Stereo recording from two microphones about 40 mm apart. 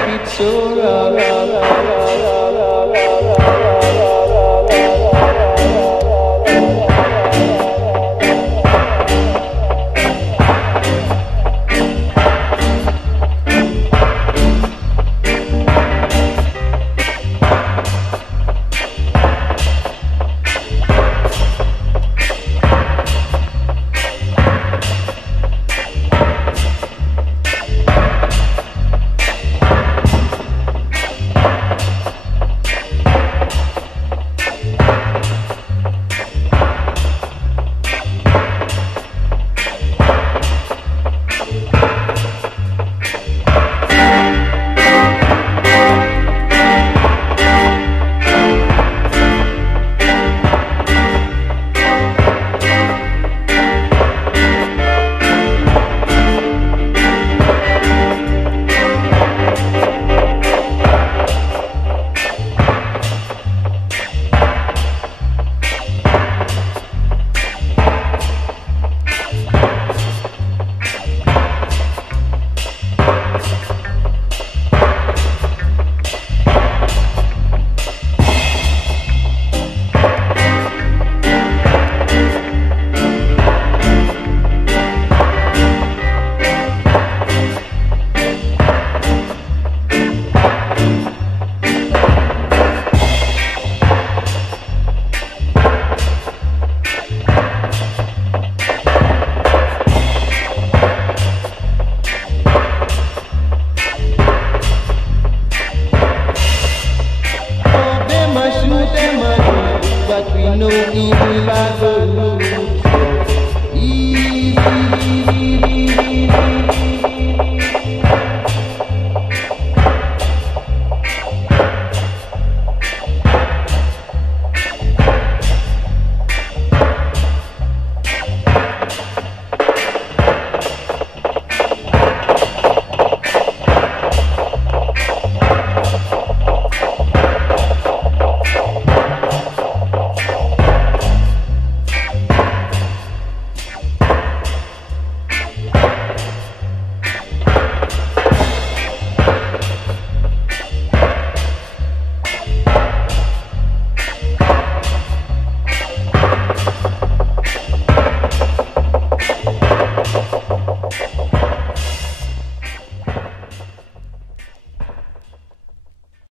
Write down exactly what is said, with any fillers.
It's so but we know evil as a root.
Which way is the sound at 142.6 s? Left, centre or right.
Centre.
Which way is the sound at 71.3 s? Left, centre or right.
Centre.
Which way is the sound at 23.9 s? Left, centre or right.
Centre.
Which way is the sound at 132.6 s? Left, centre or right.
Centre.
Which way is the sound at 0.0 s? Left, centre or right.
Centre.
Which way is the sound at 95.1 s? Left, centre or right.
Centre.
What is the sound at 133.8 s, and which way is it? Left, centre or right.
Music, centre.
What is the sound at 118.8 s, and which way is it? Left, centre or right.
Music, centre.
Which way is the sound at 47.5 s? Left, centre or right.
Centre.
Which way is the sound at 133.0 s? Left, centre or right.
Left.